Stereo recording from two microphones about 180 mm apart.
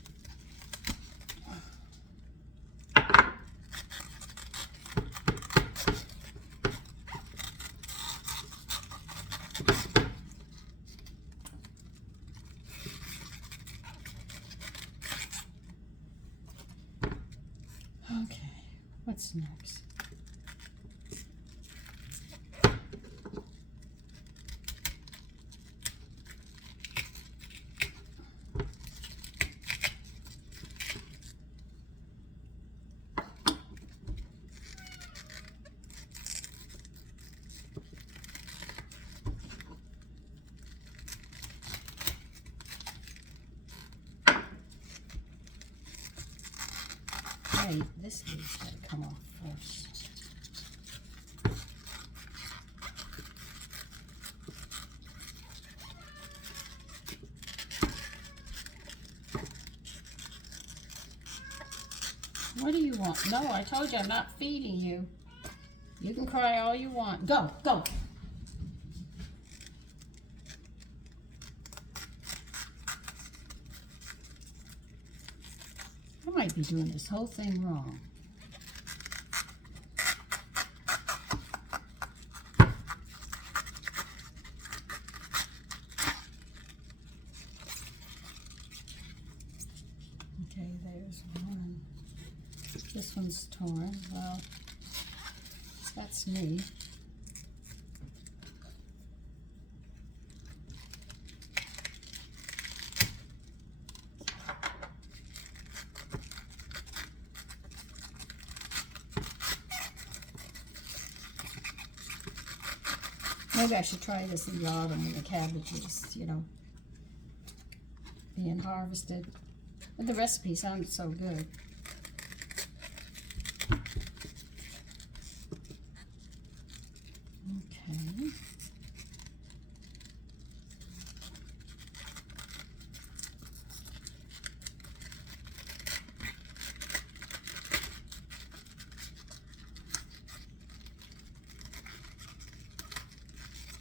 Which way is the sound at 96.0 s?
30° left (ahead or behind).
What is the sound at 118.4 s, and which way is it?
A woman's voice, 30° left (ahead or behind).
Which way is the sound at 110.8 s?
10° right (ahead or behind).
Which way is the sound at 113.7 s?
35° left (ahead or behind).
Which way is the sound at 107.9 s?
10° right (ahead or behind).